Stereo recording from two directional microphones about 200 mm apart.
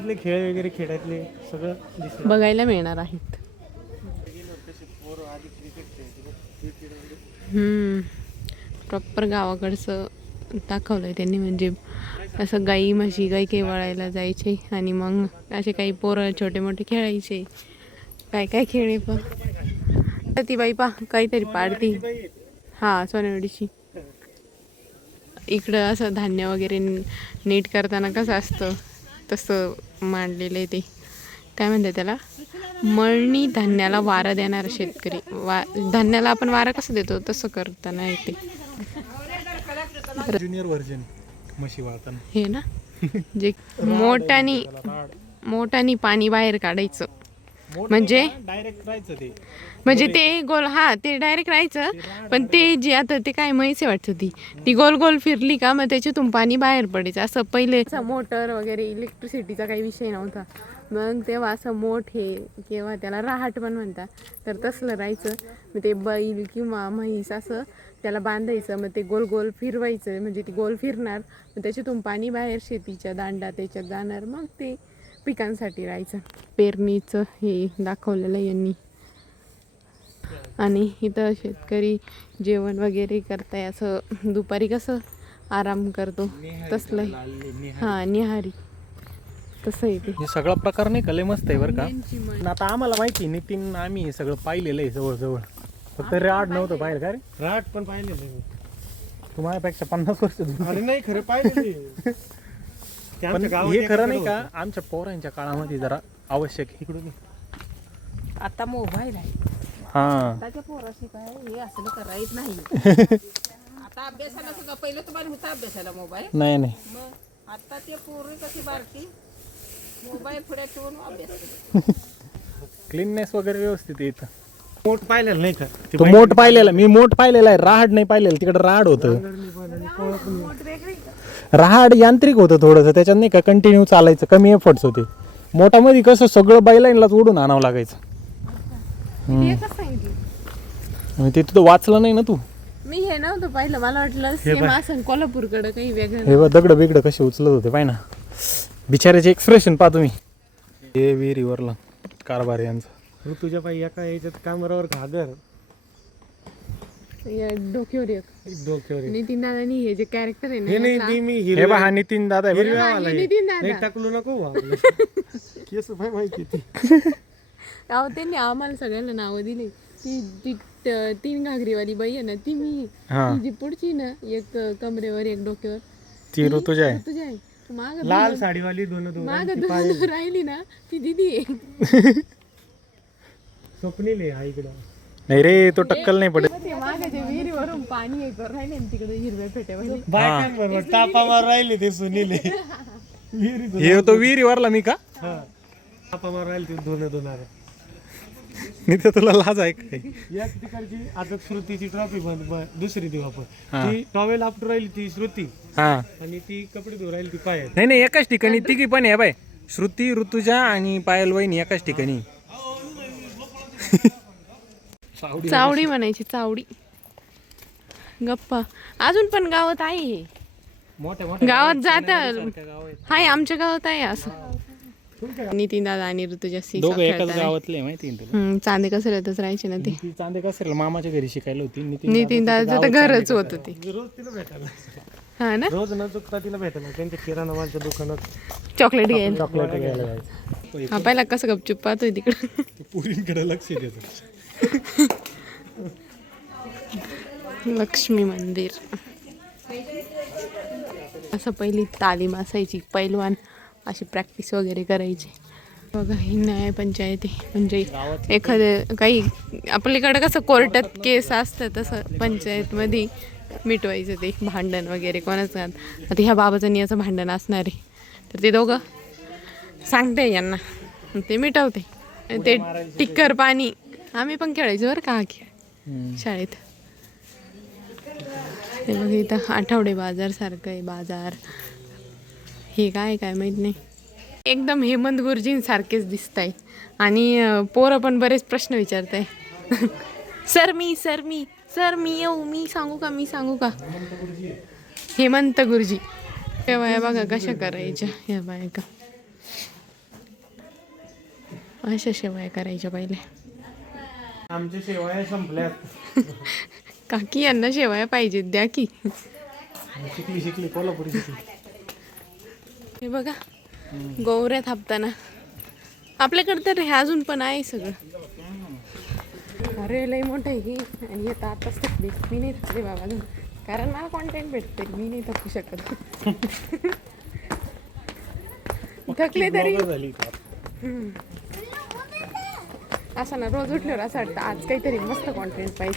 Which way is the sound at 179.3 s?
45° left (ahead or behind).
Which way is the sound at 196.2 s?
55° right (ahead or behind).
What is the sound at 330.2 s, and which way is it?
Keys jangling, 20° right (ahead or behind).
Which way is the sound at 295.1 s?
5° right (ahead or behind).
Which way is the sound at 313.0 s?
5° left (ahead or behind).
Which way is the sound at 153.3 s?
65° right (ahead or behind).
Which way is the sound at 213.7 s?
10° right (ahead or behind).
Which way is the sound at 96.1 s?
10° right (ahead or behind).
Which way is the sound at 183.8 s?
60° right (ahead or behind).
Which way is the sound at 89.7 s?
10° right (ahead or behind).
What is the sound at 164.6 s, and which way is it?
Speech, 60° left (ahead or behind).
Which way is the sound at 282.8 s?
5° right (ahead or behind).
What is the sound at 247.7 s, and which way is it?
Speech, 15° right (ahead or behind).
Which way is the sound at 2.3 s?
35° right (ahead or behind).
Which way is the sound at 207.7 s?
10° right (ahead or behind).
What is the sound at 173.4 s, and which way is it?
Speech, 55° left (ahead or behind).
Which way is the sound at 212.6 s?
50° right (ahead or behind).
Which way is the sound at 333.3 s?
5° right (ahead or behind).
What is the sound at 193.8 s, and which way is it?
Speech, 5° right (ahead or behind).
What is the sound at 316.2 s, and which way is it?
Speech, centre (ahead or behind).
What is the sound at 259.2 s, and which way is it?
Speech, centre (ahead or behind).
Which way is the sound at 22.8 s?
10° right (ahead or behind).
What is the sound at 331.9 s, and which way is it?
Children playing, 35° right (ahead or behind).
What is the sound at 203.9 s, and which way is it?
Speech, 50° right (ahead or behind).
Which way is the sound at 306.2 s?
15° right (ahead or behind).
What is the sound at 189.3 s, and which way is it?
Speech, 40° left (ahead or behind).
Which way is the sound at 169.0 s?
60° left (ahead or behind).